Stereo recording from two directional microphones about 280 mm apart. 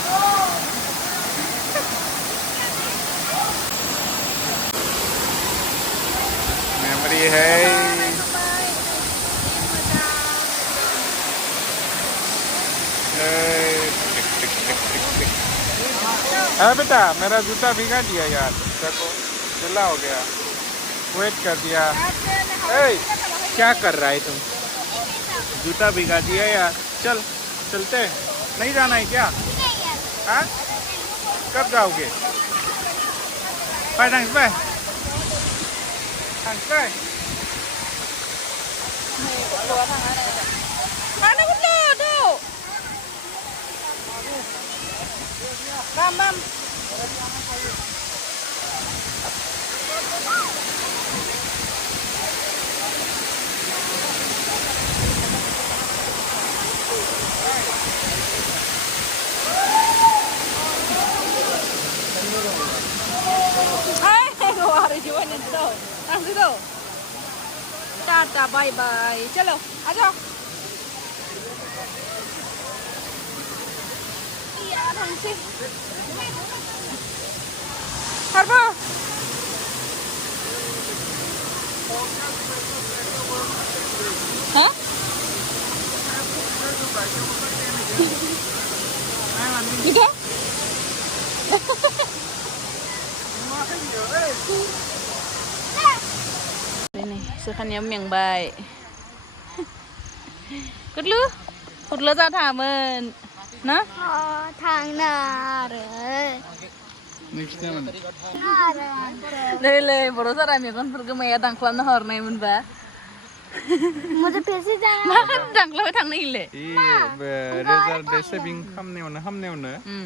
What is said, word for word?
Memory है है बेटा, मेरा जूता भिगा दिया यार, देखो ढीला हो गया, वेट कर दिया। ए, क्या कर रहा है तुम? जूता भिगा दिया यार। चल चलते हैं, नहीं जाना है क्या? हाँ, कब जाओगे? बाय थैंक्स बाय थैंक्स बाय। Mam, mam. Hai, keluar juga nih tuh. Tang situ. Tata, bye bye. Chalo, aja. Harba Hah? Gitu? Ini sekarang yang baik. Kudlu, kudlu tak taman. Nah? Oh, thangnar. Next time. Lele, baru saja kami kan pergi maya dangklan nahor nih mun ba. Mau pesi jangan. Makan dangklan thang nih le. Iya, result desa bingkam nih mana, ham nih mana.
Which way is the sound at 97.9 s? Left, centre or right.
Centre.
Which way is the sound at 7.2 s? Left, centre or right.
Centre.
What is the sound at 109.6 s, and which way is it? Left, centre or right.
A man's voice, centre.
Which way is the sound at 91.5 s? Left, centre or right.
Centre.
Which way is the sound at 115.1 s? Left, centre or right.
Centre.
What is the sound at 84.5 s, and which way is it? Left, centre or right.
Speech, centre.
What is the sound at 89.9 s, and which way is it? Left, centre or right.
Speech, right.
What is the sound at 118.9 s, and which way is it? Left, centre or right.
Speech, centre.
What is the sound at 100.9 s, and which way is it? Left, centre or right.
Speech, centre.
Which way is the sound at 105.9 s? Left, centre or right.
Centre.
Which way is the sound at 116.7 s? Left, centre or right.
Right.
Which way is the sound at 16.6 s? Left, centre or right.
Centre.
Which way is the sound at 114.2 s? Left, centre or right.
Centre.